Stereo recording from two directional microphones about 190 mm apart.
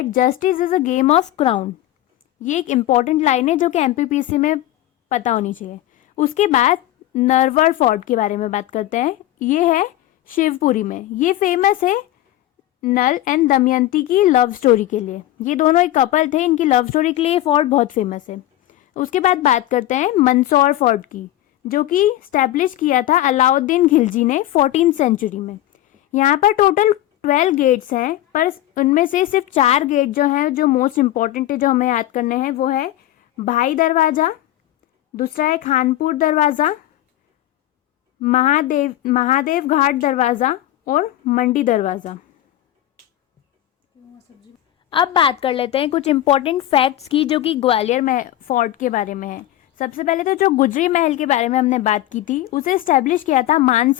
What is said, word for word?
Justice is a game of crown. ये एक important line है जो कि एमपीपीएससी में पता होनी चाहिए। उसके बाद नरवर फोर्ट के बारे में बात करते हैं। ये है शिवपुरी में। ये फेमस है नल एंड दमयंती की लव स्टोरी के लिए। ये दोनों एक कपल थे, इनकी लव स्टोरी के लिए ये फोर्ट बहुत फेमस है। उसके बाद बात करते हैं मंदसौर फोर्ट की, जो कि स्टैब्लिश किया था अलाउद्दीन खिलजी ने फोर्टीन सेंचुरी में। यहाँ पर टोटल ट्वेल्व गेट्स हैं, पर उनमें से सिर्फ चार गेट जो हैं जो मोस्ट इम्पॉर्टेंट है, जो हमें याद करने हैं, वो है भाई दरवाज़ा, दूसरा है खानपुर दरवाज़ा, महादेव महादेव घाट दरवाज़ा और मंडी दरवाज़ा। अब बात कर लेते हैं कुछ इम्पॉर्टेंट फैक्ट्स की जो कि ग्वालियर में फोर्ट के बारे में है। सबसे पहले तो जो गुजरी महल के बारे में हमने बात की थी, उसे इस्टेब्लिश किया था मानसिंह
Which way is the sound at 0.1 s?
45° left (ahead or behind).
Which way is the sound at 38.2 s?
40° left (ahead or behind).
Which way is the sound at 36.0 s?
45° left (ahead or behind).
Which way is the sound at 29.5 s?
35° left (ahead or behind).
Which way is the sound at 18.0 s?
40° left (ahead or behind).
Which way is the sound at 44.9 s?
25° left (ahead or behind).